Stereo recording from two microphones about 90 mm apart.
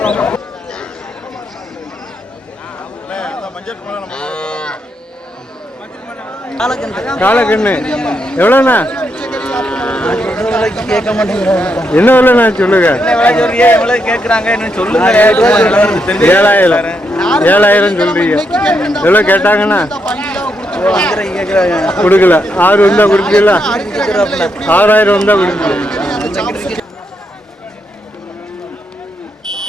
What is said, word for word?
காலக்கண்ணு எவ்வளோண்ணா? கேட்க மாட்டேங்கிறாங்க. என்ன விலைண்ணா சொல்லுங்க. கேட்குறாங்க சொல்லுங்க. ஏழாயிரம் ஏழாயிரம் சொல்றீங்க. எவ்வளோ கேட்டாங்கண்ணா? கொடுக்கல. ஆறு வந்தா கொடுக்கல. ஆறாயிரம் வந்தா கொடுக்கல.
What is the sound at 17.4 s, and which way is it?
A man's voice, 20° left (ahead or behind).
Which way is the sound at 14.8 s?
10° left (ahead or behind).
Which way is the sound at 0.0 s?
15° left (ahead or behind).